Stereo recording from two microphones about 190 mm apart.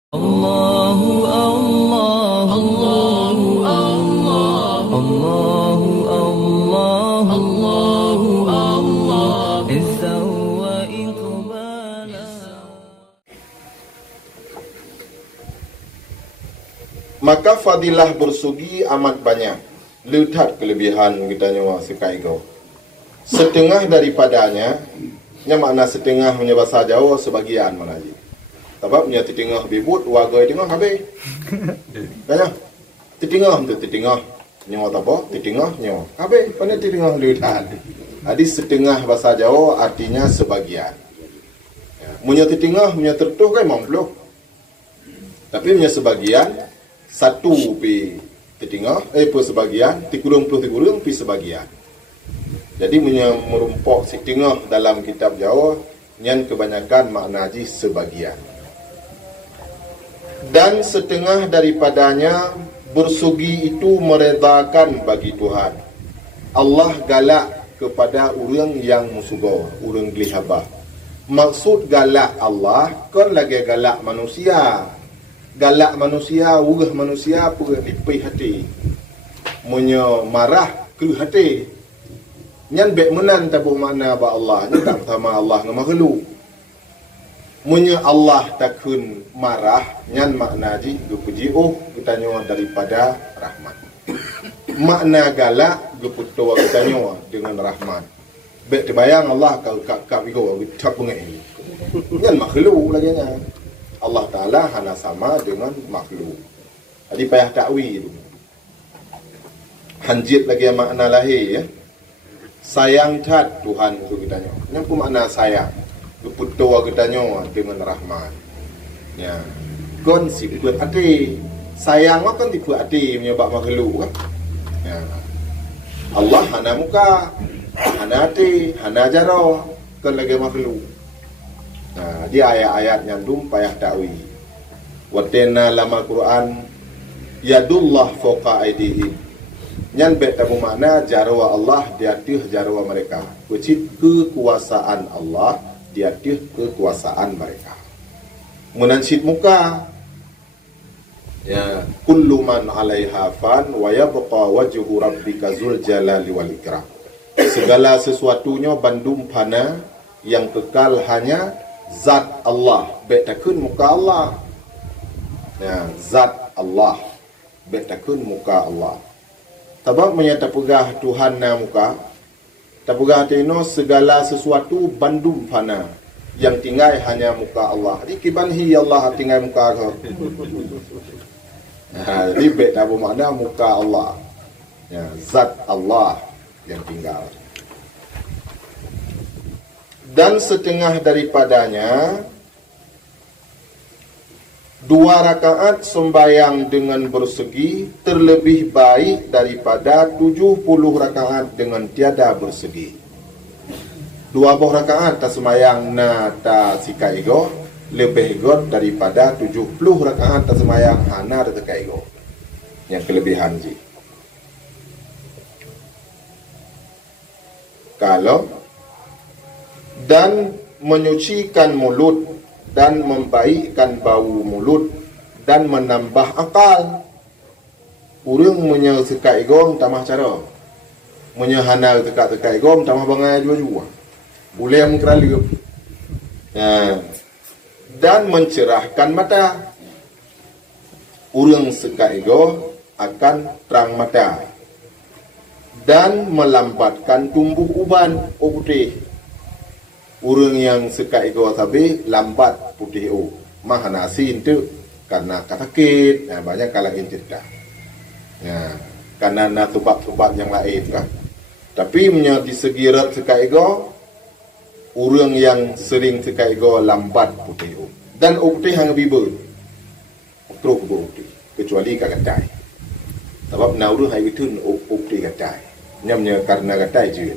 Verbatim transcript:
الله الله الله الله الله الله الله الله عزا وإقبالا. Maka fadilah bersugi amat banyak, letak kelebihan kita nyawa sekai kau. Setengah daripadanya, nya makna setengah punya bahasa Jawa sebagian mana aja. Sebab punya tengah bibut, warga tengah habis. Tanya, tengah tu tengah nyawa tak apa, tengah nyawa habis. Mana tengah letak. Jadi setengah bahasa Jawa artinya sebagian. Punya tengah punya tertuh kan mampu. Tapi punya sebagian satu pi tengah, eh per sebagian, tikurung puluh tikurung pi sebagian. Jadi punya merumpok si tengah dalam kitab Jawa yang kebanyakan makna haji sebagian. Dan setengah daripadanya bersugi itu meredakan bagi Tuhan. Allah galak kepada orang yang musugo, orang gelihabah. Maksud galak Allah kan lagi galak manusia. Galak manusia, urah manusia apa lipai hati. Munya marah ke hati. Nyan bek menan tabuh makna ba Allah, nyan tak sama Allah dengan makhluk. Munya Allah takun marah, nyan makna ji gepuji oh kita nyawa daripada rahmat. Makna galak geputo kita nyawa dengan rahmat. Bek terbayang Allah kau kap kap igo tak pengai. Nyan makhluk lagi nya. Allah Ta'ala hanya sama dengan makhluk. Jadi payah takwi itu. Hanjit lagi makna lahir ya. Sayang cat Tuhan itu kita nyawa. Yang pun makna sayang. Keputua kita nyawa dengan rahmat. Ya. Kon sifat hati. Sayang kan tipu hati menyebab makhluk kan. Ya. Allah hanya muka. Hanya hati. Hanya jarah. Kan lagi makhluk. Nah, dia ayat-ayat nyandung payah takwi. Watena lama Quran yadullah fawqa aydihim. Nyan bet tabu makna jarwa Allah di atas jarwa mereka. Kucit kekuasaan Allah di atas kekuasaan mereka. Menansit muka. Ya, kullu man 'alaiha fan wa yabqa wajhu rabbika dzul jalali wal ikram. Segala sesuatunya bandum fana, yang kekal hanya zat Allah, bet takun muka Allah. Ya, zat Allah, bet takun muka Allah. Sebab menyata pegah Tuhan na muka, tak pegah tino segala sesuatu bandum fana, yang tinggal hanya muka Allah. Jadi kibanhi Allah tinggal muka kau. Nah, jadi bet tak bermakna muka Allah. Ya, zat Allah yang tinggal. Dan setengah daripadanya dua rakaat sembahyang dengan bersegi terlebih baik daripada tujuh puluh rakaat dengan tiada bersegi. Dua buah rakaat tak sembahyang na tak sikai ego lebih god daripada tujuh puluh rakaat tak sembahyang hana dekat ego. Yang kelebihan ji. Kalau dan menyucikan mulut dan membaikkan bau mulut dan menambah akal. Urang punya sekat igong tamah cara. Punya hana dekat-dekat igong tamah bangai jua-jua. Boleh mengkerali. Ya. Dan mencerahkan mata. Urang sekat igong akan terang mata. Dan melambatkan tumbuh uban oh putih. Orang yang sekat ego sabi lambat putih o. Mah nasi itu karena katakit. Ya, banyak kalah intit dah. Ya, karena nak sebab-sebab yang lain kan. Tapi punya di segi rat sekat ego, orang yang sering sekat ego lambat putih o. Dan o putih hanya biber. Teruk putih. Kecuali kagatai. Sebab nauru hai bitun o putih gatai. Nyamnya karena gatai je.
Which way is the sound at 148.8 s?
45° right (ahead or behind).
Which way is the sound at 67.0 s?
45° right (ahead or behind).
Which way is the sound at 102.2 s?
45° right (ahead or behind).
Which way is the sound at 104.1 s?
45° right (ahead or behind).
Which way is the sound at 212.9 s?
45° right (ahead or behind).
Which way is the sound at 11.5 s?
Centre (ahead or behind).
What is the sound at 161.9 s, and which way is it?
A man's voice, 45° right (ahead or behind).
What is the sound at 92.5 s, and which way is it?
A man's voice, 45° right (ahead or behind).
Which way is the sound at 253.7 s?
45° right (ahead or behind).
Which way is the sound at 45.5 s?
45° right (ahead or behind).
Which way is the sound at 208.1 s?
45° right (ahead or behind).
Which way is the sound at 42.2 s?
45° right (ahead or behind).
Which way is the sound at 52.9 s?
45° right (ahead or behind).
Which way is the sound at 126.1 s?
45° right (ahead or behind).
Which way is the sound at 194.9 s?
45° right (ahead or behind).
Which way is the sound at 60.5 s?
45° right (ahead or behind).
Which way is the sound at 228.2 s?
45° right (ahead or behind).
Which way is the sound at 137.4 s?
45° right (ahead or behind).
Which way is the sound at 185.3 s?
45° right (ahead or behind).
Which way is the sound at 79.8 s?
45° right (ahead or behind).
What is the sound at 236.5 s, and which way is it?
A man's voice, 45° right (ahead or behind).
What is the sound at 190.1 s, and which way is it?
A man's voice, 45° right (ahead or behind).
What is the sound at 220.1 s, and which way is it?
A man's voice, 45° right (ahead or behind).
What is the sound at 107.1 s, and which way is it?
A man's voice, 45° right (ahead or behind).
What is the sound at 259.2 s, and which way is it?
A man's voice, 45° right (ahead or behind).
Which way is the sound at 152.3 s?
45° right (ahead or behind).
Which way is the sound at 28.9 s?
45° right (ahead or behind).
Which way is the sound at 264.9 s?
45° right (ahead or behind).